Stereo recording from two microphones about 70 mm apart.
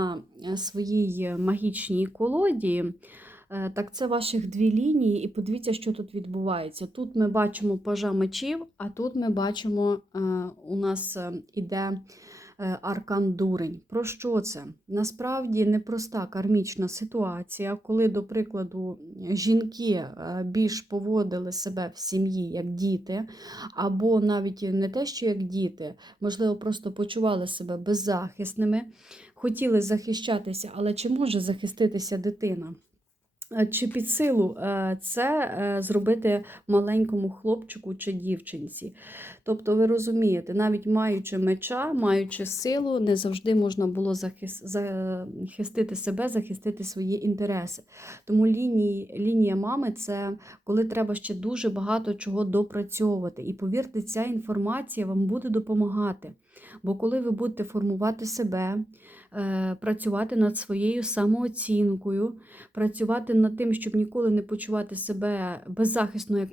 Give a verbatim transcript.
на своїй магічній колоді, так це ваших дві лінії, і подивіться, що тут відбувається. Тут ми бачимо пажа мечів, а тут ми бачимо, у нас іде аркан дурень. Про що це? Насправді непроста кармічна ситуація, коли, до прикладу, жінки більш поводили себе в сім'ї як діти, або навіть не те, що як діти, можливо, просто почували себе беззахисними, хотіли захищатися, але чи може захиститися дитина? Чи під силу це зробити маленькому хлопчику чи дівчинці? Тобто, ви розумієте, навіть маючи меча, маючи силу, не завжди можна було захистити себе, захистити свої інтереси. Тому лінії, лінія мами – це коли треба ще дуже багато чого допрацьовувати. І повірте, ця інформація вам буде допомагати. Бо коли ви будете формувати себе, працювати над своєю самооцінкою, працювати над тим, щоб ніколи не почувати себе беззахисно, як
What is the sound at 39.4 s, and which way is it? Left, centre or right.
A woman's voice, right.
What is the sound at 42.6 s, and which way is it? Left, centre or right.
Speech, left.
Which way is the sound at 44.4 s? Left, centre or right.
Right.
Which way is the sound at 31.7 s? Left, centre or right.
Right.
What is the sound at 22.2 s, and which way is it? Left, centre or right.
A woman's voice, right.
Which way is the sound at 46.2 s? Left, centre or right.
Right.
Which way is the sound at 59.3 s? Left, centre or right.
Right.